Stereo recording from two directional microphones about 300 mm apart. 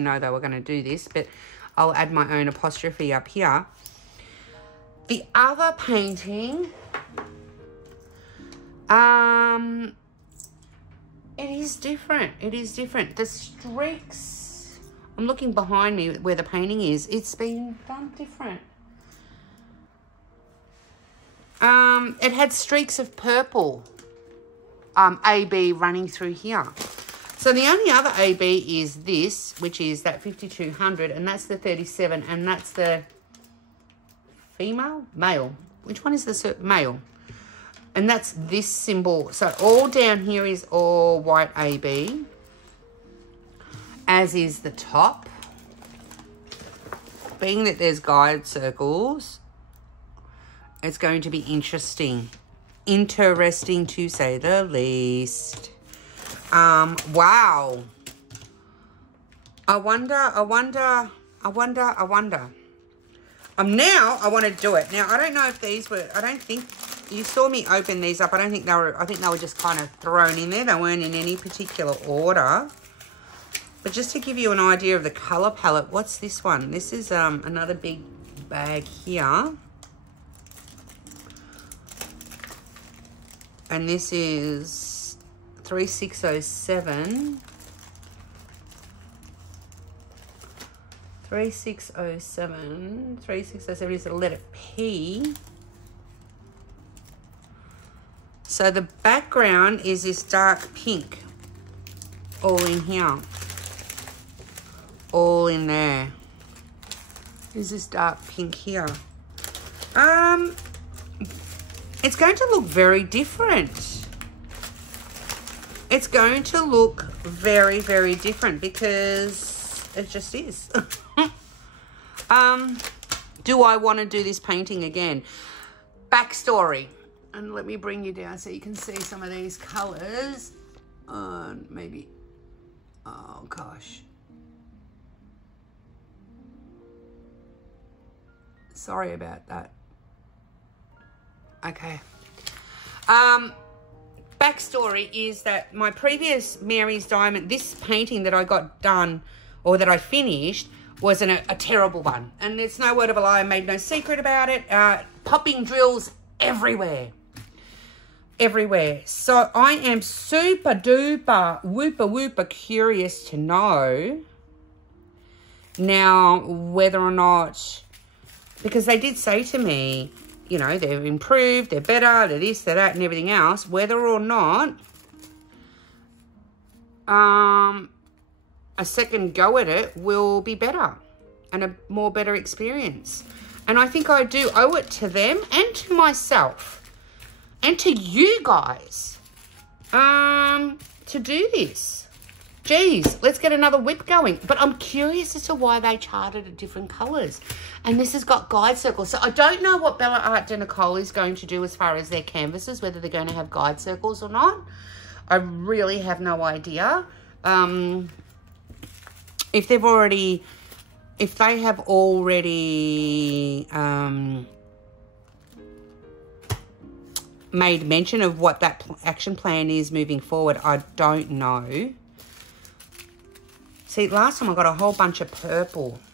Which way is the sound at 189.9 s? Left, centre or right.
Right.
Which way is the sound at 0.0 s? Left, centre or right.
Right.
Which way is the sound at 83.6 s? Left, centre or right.
Centre.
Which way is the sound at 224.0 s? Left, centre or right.
Right.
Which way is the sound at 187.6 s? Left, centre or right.
Centre.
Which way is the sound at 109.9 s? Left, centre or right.
Centre.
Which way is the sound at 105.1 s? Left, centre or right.
Centre.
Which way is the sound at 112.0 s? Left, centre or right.
Right.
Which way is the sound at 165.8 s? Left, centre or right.
Centre.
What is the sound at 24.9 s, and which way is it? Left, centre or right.
A woman's voice, centre.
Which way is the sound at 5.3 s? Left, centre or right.
Centre.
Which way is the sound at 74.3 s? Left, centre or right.
Centre.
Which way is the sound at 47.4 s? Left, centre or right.
Centre.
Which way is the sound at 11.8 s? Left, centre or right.
Right.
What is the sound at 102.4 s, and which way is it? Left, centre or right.
A woman's voice, right.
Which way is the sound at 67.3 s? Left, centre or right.
Centre.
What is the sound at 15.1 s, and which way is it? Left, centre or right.
Speech, right.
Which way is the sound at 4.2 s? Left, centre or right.
Right.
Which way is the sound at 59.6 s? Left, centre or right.
Centre.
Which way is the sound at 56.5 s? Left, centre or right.
Centre.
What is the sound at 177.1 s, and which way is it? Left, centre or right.
Speech, centre.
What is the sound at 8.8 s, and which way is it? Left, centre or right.
Speech, centre.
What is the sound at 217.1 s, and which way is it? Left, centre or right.
Speech, centre.